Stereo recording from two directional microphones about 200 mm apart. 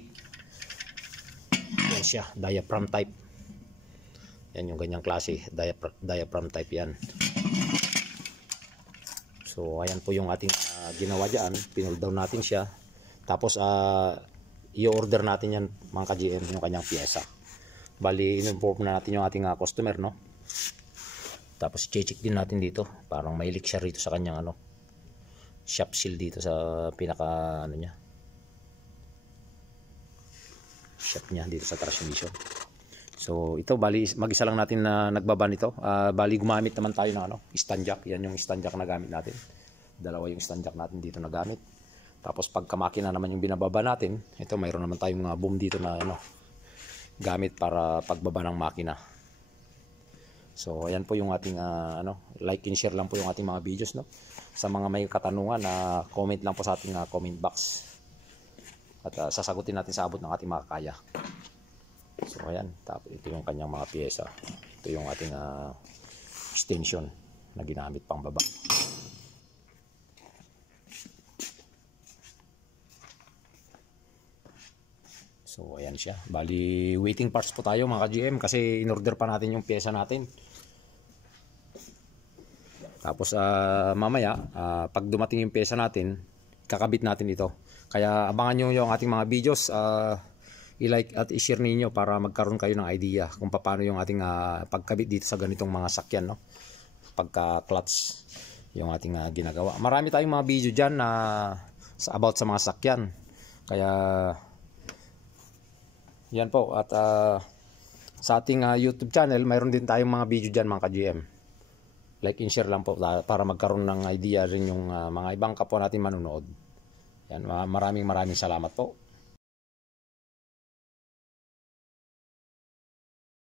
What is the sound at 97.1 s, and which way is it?
Speech, 30° left (ahead or behind).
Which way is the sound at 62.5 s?
10° right (ahead or behind).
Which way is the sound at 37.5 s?
Centre (ahead or behind).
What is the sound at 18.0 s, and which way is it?
Speech, 15° right (ahead or behind).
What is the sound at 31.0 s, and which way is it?
Speech, 10° right (ahead or behind).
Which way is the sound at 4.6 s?
Centre (ahead or behind).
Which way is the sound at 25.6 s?
Centre (ahead or behind).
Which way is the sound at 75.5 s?
30° left (ahead or behind).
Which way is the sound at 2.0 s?
10° right (ahead or behind).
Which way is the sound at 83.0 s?
20° left (ahead or behind).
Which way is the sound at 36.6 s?
20° right (ahead or behind).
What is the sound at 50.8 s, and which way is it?
Speech, 15° right (ahead or behind).